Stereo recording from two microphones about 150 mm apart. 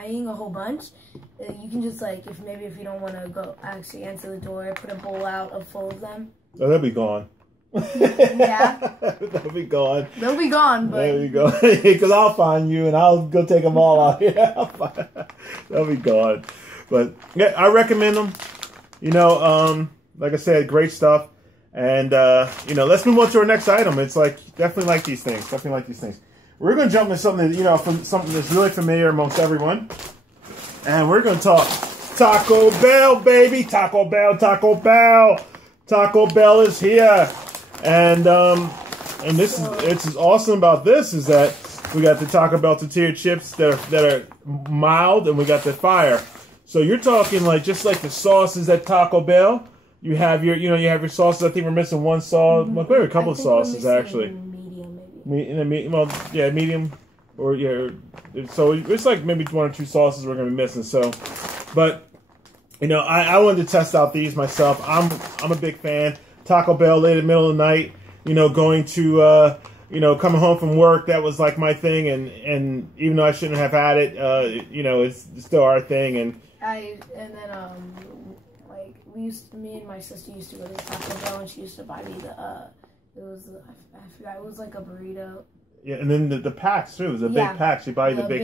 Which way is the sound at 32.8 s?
15° right (ahead or behind).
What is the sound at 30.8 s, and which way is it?
Speech, 30° right (ahead or behind).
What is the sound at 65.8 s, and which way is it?
Speech, centre (ahead or behind).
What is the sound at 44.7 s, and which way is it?
Speech, 15° right (ahead or behind).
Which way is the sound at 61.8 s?
15° right (ahead or behind).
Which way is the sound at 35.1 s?
15° right (ahead or behind).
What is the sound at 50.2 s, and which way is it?
Speech, 15° right (ahead or behind).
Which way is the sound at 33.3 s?
Centre (ahead or behind).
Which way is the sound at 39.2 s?
5° right (ahead or behind).